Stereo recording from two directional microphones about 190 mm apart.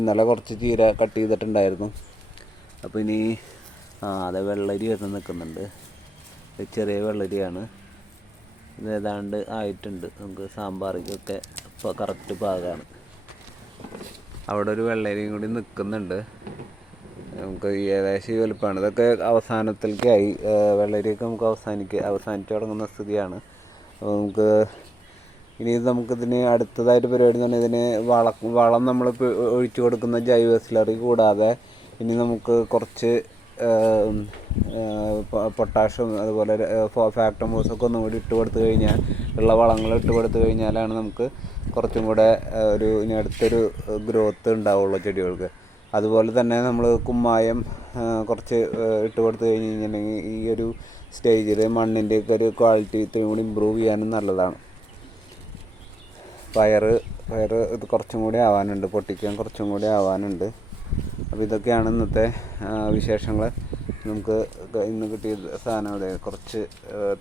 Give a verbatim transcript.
ഇന്നലെ കുറച്ച് ചീര കട്ട് ചെയ്തിട്ടുണ്ടായിരുന്നു. അപ്പോൾ ഇനി ആ അതെ വെള്ളരി വന്ന് നിൽക്കുന്നുണ്ട്. ചെറിയ വെള്ളരിയാണ്. ഇത് ഏതാണ്ട് ആയിട്ടുണ്ട്. നമുക്ക് സാമ്പാറിക്കൊക്കെ ഇപ്പോൾ കറക്റ്റ് പാകമാണ്. അവിടെ ഒരു വെള്ളരിയും കൂടി നിൽക്കുന്നുണ്ട്. നമുക്ക് ഏകദേശം ഈ വലുപ്പമാണ്. ഇതൊക്കെ അവസാനത്തിലേക്കായി. വെള്ളരിയൊക്കെ നമുക്ക് അവസാനിക്കുക അവസാനിച്ച് തുടങ്ങുന്ന സ്ഥിതിയാണ്. അപ്പോൾ നമുക്ക് ഇനി നമുക്കിതിന് അടുത്തതായിട്ട് പരിപാടി എന്ന് പറഞ്ഞാൽ ഇതിന് വളം വളം നമ്മൾ ഒഴിച്ചു കൊടുക്കുന്ന ജൈവ സ്ലറി കൂടാതെ ഇനി നമുക്ക് കുറച്ച് പൊട്ടാഷ്യം അതുപോലെ ഫാക്ടമോസൊക്കെ ഒന്നും കൂടി ഇട്ട് കൊടുത്തു കഴിഞ്ഞാൽ ഉള്ള വളങ്ങൾ ഇട്ട് കൊടുത്തു കഴിഞ്ഞാലാണ് നമുക്ക് കുറച്ചും കൂടെ ഒരു ഇനി അടുത്തൊരു ഗ്രോത്ത് ഉണ്ടാവുള്ളൂ ചെടികൾക്ക്. അതുപോലെ തന്നെ നമ്മൾ കുമ്മായം കുറച്ച് ഇട്ട് കൊടുത്തു കഴിഞ്ഞ് കഴിഞ്ഞിട്ടുണ്ടെങ്കിൽ ഈ ഒരു സ്റ്റേജിൽ മണ്ണിൻ്റെയൊക്കെ ഒരു ക്വാളിറ്റി ഇത്രയും കൂടി ഇമ്പ്രൂവ് ചെയ്യാനും നല്ലതാണ്. പയർ പയർ ഇത് കുറച്ചും കൂടി ആവാനുണ്ട്, പൊട്ടിക്കാൻ കുറച്ചും കൂടി ആവാനുണ്ട്. അപ്പോൾ ഇതൊക്കെയാണ് ഇന്നത്തെ വിശേഷങ്ങൾ. നമുക്ക് ഇന്ന് കിട്ടിയ സാധനം അതെ കുറച്ച്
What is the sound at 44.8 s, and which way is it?
Speech, 15° left (ahead or behind).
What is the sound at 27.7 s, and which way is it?
Speech, 20° left (ahead or behind).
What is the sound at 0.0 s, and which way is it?
Speech, 25° left (ahead or behind).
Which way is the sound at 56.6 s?
10° left (ahead or behind).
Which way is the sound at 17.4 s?
Centre (ahead or behind).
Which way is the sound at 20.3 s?
20° left (ahead or behind).